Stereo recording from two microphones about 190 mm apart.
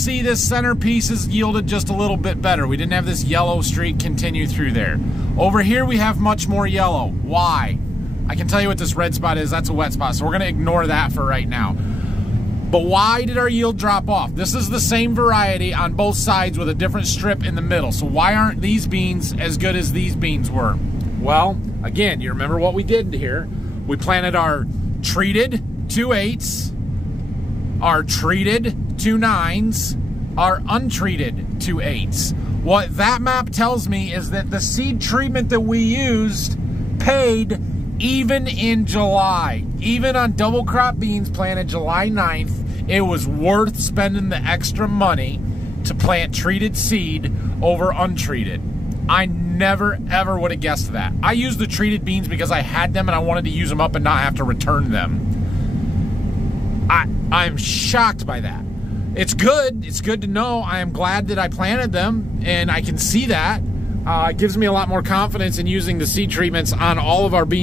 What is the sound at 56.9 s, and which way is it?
Speech, centre (ahead or behind).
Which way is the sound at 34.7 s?
20° right (ahead or behind).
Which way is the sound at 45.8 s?
Centre (ahead or behind).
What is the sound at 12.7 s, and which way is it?
Speech, centre (ahead or behind).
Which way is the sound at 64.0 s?
15° right (ahead or behind).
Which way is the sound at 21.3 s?
10° right (ahead or behind).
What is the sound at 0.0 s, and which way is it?
Speech, centre (ahead or behind).